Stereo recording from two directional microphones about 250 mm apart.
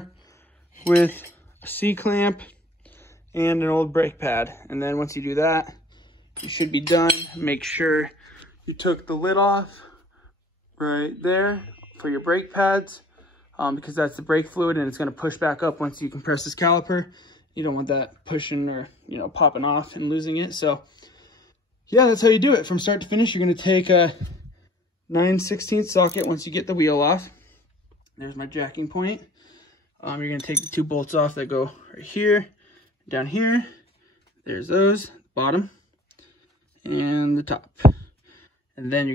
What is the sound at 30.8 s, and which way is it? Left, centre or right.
Speech, left.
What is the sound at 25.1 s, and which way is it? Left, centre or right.
Speech, centre.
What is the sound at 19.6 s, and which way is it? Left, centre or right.
Speech, centre.